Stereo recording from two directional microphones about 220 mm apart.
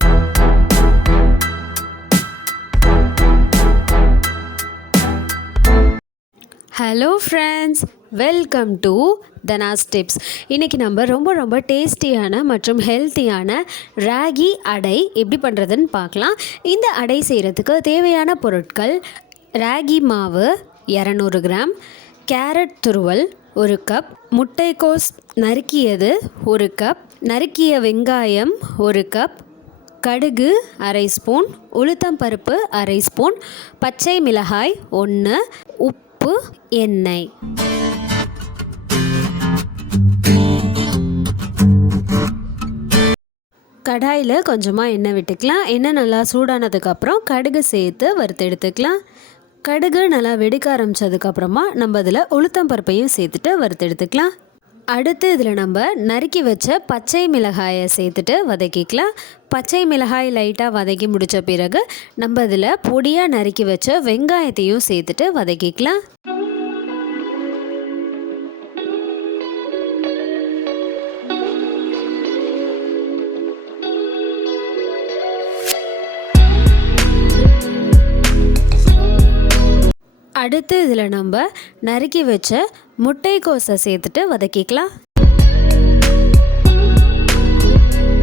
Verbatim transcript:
Hello friends, welcome to தனாஸ் tips. இன்றைக்கி நம்ம ரொம்ப ரொம்ப டேஸ்டியான மற்றும் ஹெல்த்தியான ராகி அடை எப்படி பண்ணுறதுன்னு பார்க்கலாம். இந்த அடை செய்கிறதுக்கு தேவையான பொருட்கள்: ராகி மாவு இரநூறு கிராம், கேரட் துருவல் ஒரு கப், முட்டைக்கோஸ் நறுக்கியது ஒரு கப், நறுக்கிய வெங்காயம் ஒரு கப், கடுகு அரை ஸ்பூன், உளுத்தம்பருப்பு அரை ஸ்பூன், பச்சை மிளகாய் ஒன்று, உப்பு, எண்ணெய். கடாயில் கொஞ்சமாக எண்ணெய் விட்டுக்கலாம். எண்ணெய் நல்லா சூடானதுக்கப்புறம் கடுகு சேர்த்து வறுத்து எடுத்துக்கலாம். கடுகு நல்லா வெடிக்க ஆரம்பித்ததுக்கப்புறமா நம்ம இதில் உளுத்தம்பருப்பையும் சேர்த்துட்டு வறுத்து எடுத்துக்கலாம். அடுத்து இதில் நம்ம நறுக்கி வச்ச பச்சை மிளகாயை சேர்த்துட்டு வதக்கிக்கலாம். பச்சை மிளகாய் லைட்டாக வதக்கி முடித்த பிறகு நம்ம இதில் பொடியாக நறுக்கி வச்ச வெங்காயத்தையும் சேர்த்துட்டு வதக்கிக்கலாம். அடுத்து இதில் நம்ம நறுக்கி வச்ச முட்டைக்கோஸை சேர்த்துட்டு வதக்கிக்கலாம்.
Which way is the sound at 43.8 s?
40° left (ahead or behind).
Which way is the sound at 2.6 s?
Centre (ahead or behind).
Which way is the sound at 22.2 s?
45° left (ahead or behind).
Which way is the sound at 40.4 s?
25° right (ahead or behind).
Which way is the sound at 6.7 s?
50° left (ahead or behind).